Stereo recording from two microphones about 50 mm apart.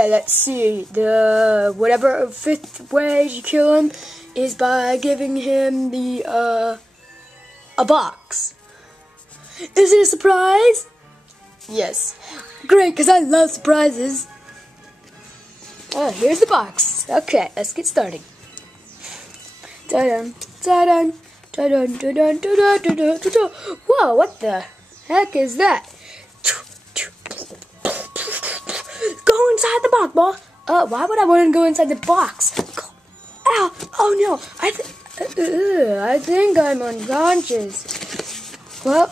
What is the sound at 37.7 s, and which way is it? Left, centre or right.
Shuffling cards, centre.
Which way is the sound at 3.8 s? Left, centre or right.
Centre.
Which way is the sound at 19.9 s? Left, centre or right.
Centre.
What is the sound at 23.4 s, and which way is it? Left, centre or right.
Speech, centre.